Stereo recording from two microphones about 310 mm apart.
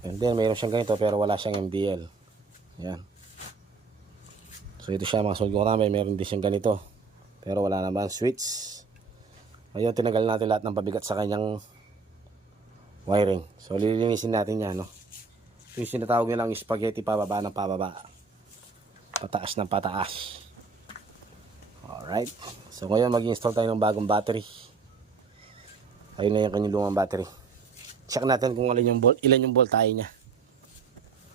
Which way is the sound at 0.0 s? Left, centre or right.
Centre.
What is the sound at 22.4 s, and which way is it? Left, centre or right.
Speech, centre.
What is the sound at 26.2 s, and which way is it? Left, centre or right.
Speech, centre.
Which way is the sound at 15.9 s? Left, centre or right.
Centre.